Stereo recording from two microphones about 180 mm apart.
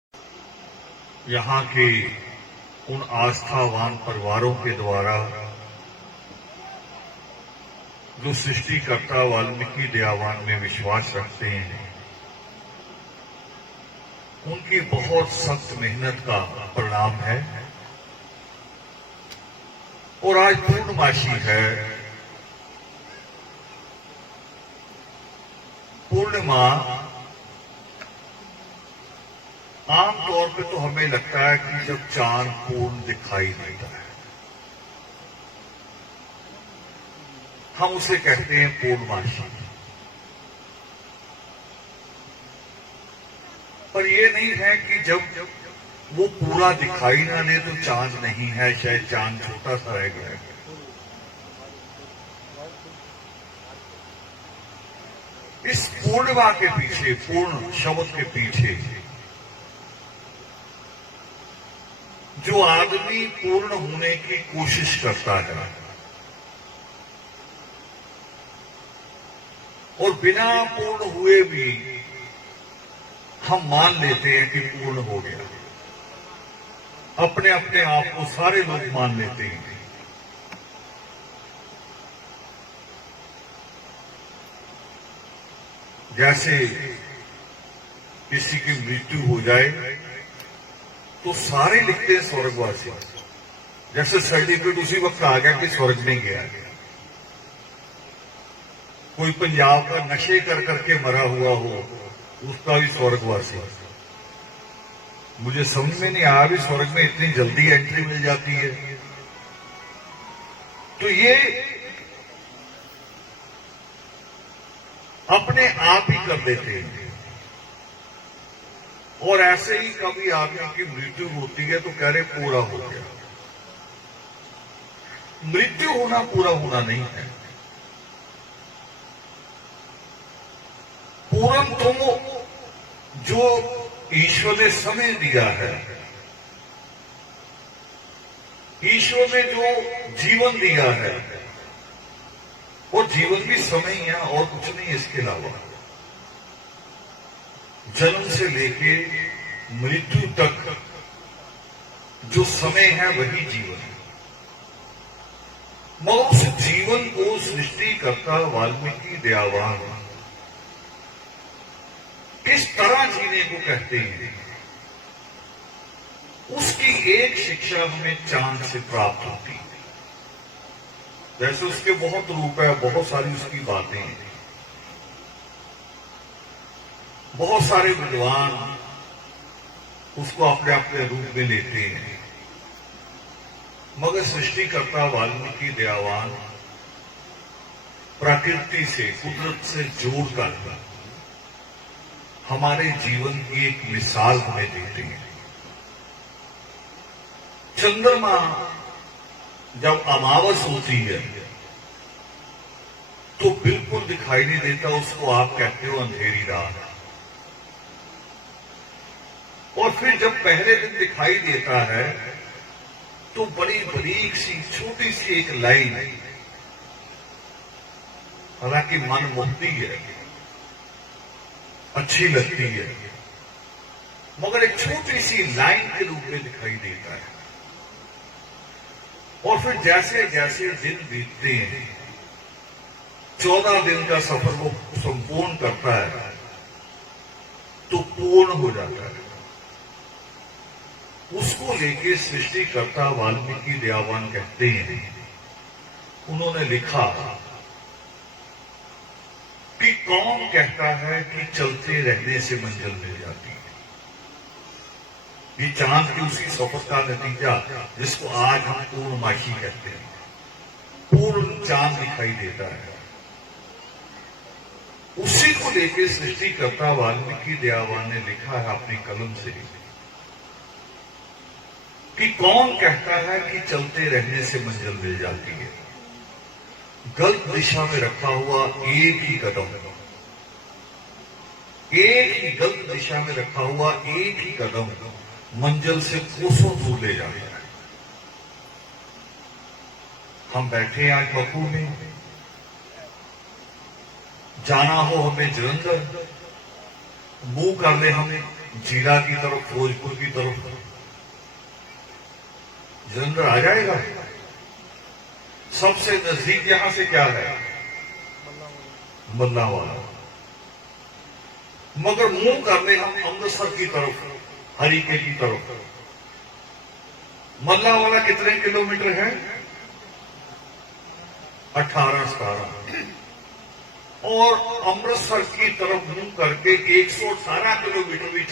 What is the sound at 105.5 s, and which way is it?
A man's voice, 15° left (ahead or behind).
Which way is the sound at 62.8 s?
15° left (ahead or behind).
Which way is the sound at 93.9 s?
15° left (ahead or behind).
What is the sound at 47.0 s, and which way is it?
A man's voice, 15° left (ahead or behind).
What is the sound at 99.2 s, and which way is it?
A man's voice, 15° left (ahead or behind).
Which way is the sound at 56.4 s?
15° left (ahead or behind).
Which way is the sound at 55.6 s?
15° left (ahead or behind).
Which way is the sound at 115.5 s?
15° left (ahead or behind).